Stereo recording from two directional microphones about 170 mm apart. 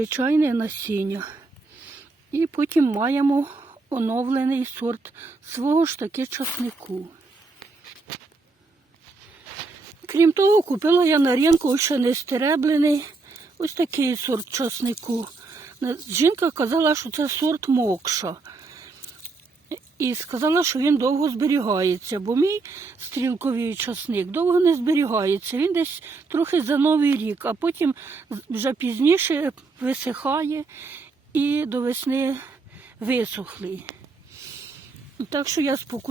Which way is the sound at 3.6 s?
30° right (ahead or behind).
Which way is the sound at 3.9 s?
15° right (ahead or behind).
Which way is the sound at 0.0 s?
15° right (ahead or behind).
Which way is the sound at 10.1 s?
15° right (ahead or behind).